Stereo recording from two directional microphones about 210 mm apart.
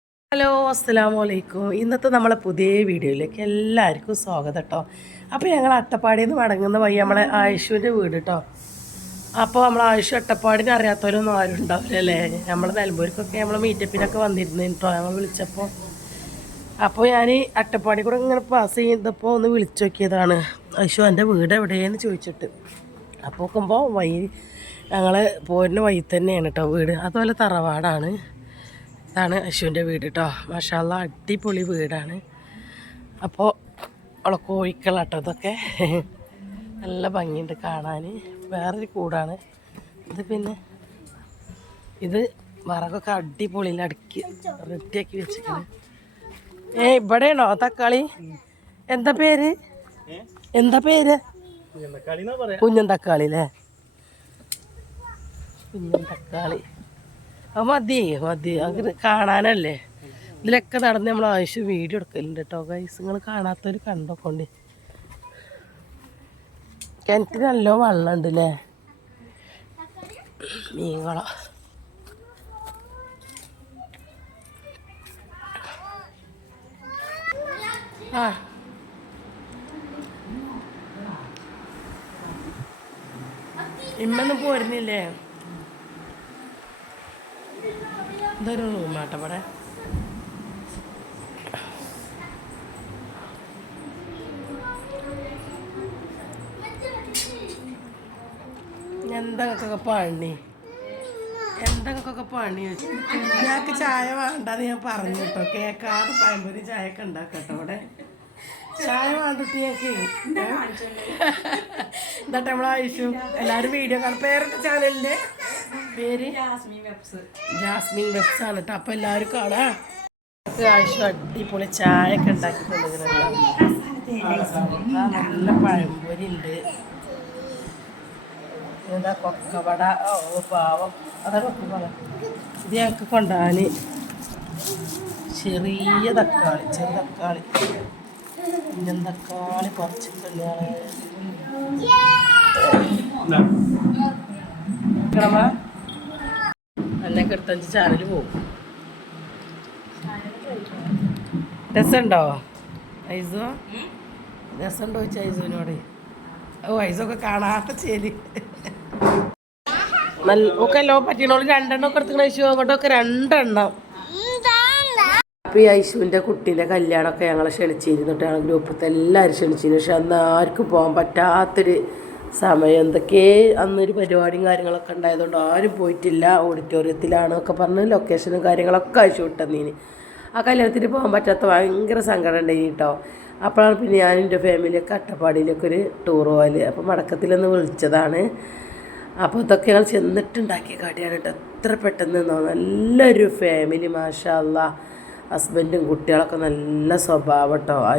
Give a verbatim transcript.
Hello അസ്സലാമു അലൈക്കും. ഇന്നത്തെ നമ്മളെ പുതിയ വീഡിയോയിലേക്ക് എല്ലാവർക്കും സ്വാഗതം കേട്ടോ. അപ്പോൾ ഞങ്ങൾ അട്ടപ്പാടിയിൽ നിന്ന് മടങ്ങുന്ന വഴി നമ്മളെ ആയുഷുവിൻ്റെ വീട് കേട്ടോ. അപ്പോൾ നമ്മൾ ആയുഷ് അട്ടപ്പാടിനെ അറിയാത്തവരൊന്നും ആരും ഉണ്ടാവില്ലല്ലേ. നമ്മൾ നിലമ്പൂർക്കൊക്കെ നമ്മൾ മീറ്റപ്പിനൊക്കെ വന്നിരുന്നു കേട്ടോ ഞങ്ങൾ വിളിച്ചപ്പോൾ. അപ്പോൾ ഞാൻ അട്ടപ്പാടി കൂടെ ഇങ്ങനെ പാസ് ചെയ്തപ്പോൾ ഒന്ന് വിളിച്ചു നോക്കിയതാണ് ആയുഷു എൻ്റെ വീട് എവിടെയെന്ന് ചോദിച്ചിട്ട്. അപ്പോൾ നോക്കുമ്പോൾ വഴി ഞങ്ങൾ പോരുന്ന വഴി തന്നെയാണ് കേട്ടോ വീട്. അതുപോലെ തറവാടാണ്. ഇതാണ് അശുവിൻ്റെ വീട് കേട്ടോ. മാഷാ അല്ലാഹ് അടിപൊളി വീടാണ്. അപ്പോൾ അവളെ കോഴിക്കളാട്ടോ ഇതൊക്കെ നല്ല ഭംഗിയുണ്ട് കാണാൻ. വേറൊരു കൂടാണ് ഇത്. പിന്നെ ഇത് വറകൊക്കെ അടിപൊളിയിൽ അടുക്കി റെഡിയാക്കി വെച്ചിട്ടുണ്ട്. ഏ ഇവിടെയാണോ തക്കാളി? എന്താ പേര് എന്താ പേര്? കുഞ്ഞൻ തക്കാളി അല്ലേ? കുഞ്ഞൻ തക്കാളി അത് മതി മതി അത് കാണാനല്ലേ. ഇതിലൊക്കെ നടന്ന് നമ്മൾ ആവശ്യം വീഡിയോ എടുക്കലുണ്ട് കേട്ടോ ഗൈസ്. നിങ്ങൾ കാണാത്തവർ കണ്ടോക്കൊണ്ട്. കിണറ്റിന് നല്ല വെള്ളമുണ്ട് അല്ലേ. മീൻകുളം ആ ഇമ്മൊന്നും പോരുന്നില്ലേ? ഇതൊരു റൂമാട്ടോ ഇവിടെ. എന്തൊക്കെ പണി എന്തൊക്കെ പണി വെച്ചു. ഞങ്ങൾക്ക് ചായ വേണ്ടത് ഞാൻ പറഞ്ഞു കേട്ടോ. കേൾക്കാതെ പഴംപൊരി ചായ ഒക്കെ ഉണ്ടാക്കട്ടോ ഇവിടെ. ചായ വേണ്ടിട്ട് ഞങ്ങൾക്ക് എന്താട്ടെ നമ്മളെ ആയിഷു എല്ലാവരും വീഡിയോ കാണും. പേരുടെ ചാനലിൻ്റെ പേര് ജാസ്മിൻ വെബ്സ് ആണ് കേട്ടോ. അപ്പം എല്ലാവരും കാണാം. ആയിഷു അടിപൊളി ചായ ഒക്കെ ഉണ്ടാക്കി കൊണ്ടുവരുന്നുണ്ട്. നല്ല പഴംപൊരി ഉണ്ട്. എന്താ കൊക്കവട. ഓ പാവം അതൊക്കെ കൊക്കവട. ഇത് ഞങ്ങൾക്ക് കൊണ്ടുപോകാൻ ചെറിയ തക്കാളി ചെറിയ തക്കാളി പിന്നെ തക്കാളി കുറച്ചിട്ടുണ്ട്. എന്നൊക്കെ എടുത്തഞ്ച് ചാനൽ പോകും. രസമുണ്ടോ ഐസോ? രസമുണ്ടോ ചോദിച്ച ഐസോനോട്. ഓ ഐസൊക്കെ കാണാത്ത ചേരി നല്ല ഒക്കെ എല്ലോ പറ്റണോളൂ. രണ്ടെണ്ണം ഒക്കെ എടുത്തുക്കണ ഐശു അങ്ങോട്ടൊക്കെ രണ്ടെണ്ണം. അപ്പോൾ ഈ ഐശുവിൻ്റെ കുട്ടീൻ്റെ കല്യാണമൊക്കെ ഞങ്ങളെ ക്ഷണിച്ചിരുന്നിട്ട് ഞങ്ങൾ ഗ്രൂപ്പത്തെ എല്ലാവരും ക്ഷണിച്ചിരുന്നു. പക്ഷെ അന്ന് ആർക്കും പോകാൻ പറ്റാത്തൊരു സമയം. എന്തൊക്കെ അന്നൊരു പരിപാടിയും കാര്യങ്ങളൊക്കെ ഉണ്ടായതുകൊണ്ട് ആരും പോയിട്ടില്ല. ഓഡിറ്റോറിയത്തിലാണ് ഒക്കെ പറഞ്ഞ് ലൊക്കേഷനും കാര്യങ്ങളൊക്കെ അയച്ചു വിട്ടെന്നീന്. ആ കല്യാണത്തിന് പോകാൻ പറ്റാത്ത ഭയങ്കര സങ്കടം ഉണ്ടായിന് കേട്ടോ. അപ്പോഴാണ് പിന്നെ ഞാൻ എൻ്റെ ഫാമിലിയൊക്കെ അട്ടപ്പാടിയിലൊക്കെ ഒരു ടൂർ പോകൽ. അപ്പോൾ മടക്കത്തിലൊന്ന് വിളിച്ചതാണ്. അപ്പോൾ ഇതൊക്കെ ഞങ്ങൾ ചെന്നിട്ടുണ്ടാക്കിയ കാട്ടിയാണ് കേട്ടോ. എത്ര പെട്ടെന്ന് നിന്നോ നല്ലൊരു ഫാമിലി മാഷാ അല്ലാഹ്. ഹസ്ബൻഡും കുട്ടികളൊക്കെ നല്ല സ്വഭാവം കേട്ടോ.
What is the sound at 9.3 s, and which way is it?
Speech, 5° right (ahead or behind).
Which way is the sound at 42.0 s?
5° left (ahead or behind).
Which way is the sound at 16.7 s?
5° right (ahead or behind).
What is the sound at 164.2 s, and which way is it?
Child singing, 5° right (ahead or behind).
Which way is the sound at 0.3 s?
Centre (ahead or behind).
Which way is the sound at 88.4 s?
Centre (ahead or behind).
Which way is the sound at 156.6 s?
5° right (ahead or behind).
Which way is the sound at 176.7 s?
10° left (ahead or behind).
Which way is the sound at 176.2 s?
25° left (ahead or behind).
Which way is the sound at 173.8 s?
35° left (ahead or behind).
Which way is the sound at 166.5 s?
10° left (ahead or behind).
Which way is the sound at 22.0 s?
15° right (ahead or behind).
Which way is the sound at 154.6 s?
15° right (ahead or behind).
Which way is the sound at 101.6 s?
5° right (ahead or behind).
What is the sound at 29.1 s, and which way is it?
Speech, 5° right (ahead or behind).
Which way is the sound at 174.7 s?
30° left (ahead or behind).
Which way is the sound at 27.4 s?
30° left (ahead or behind).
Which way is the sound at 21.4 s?
5° right (ahead or behind).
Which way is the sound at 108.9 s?
15° right (ahead or behind).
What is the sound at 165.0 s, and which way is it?
Baby cry, 15° left (ahead or behind).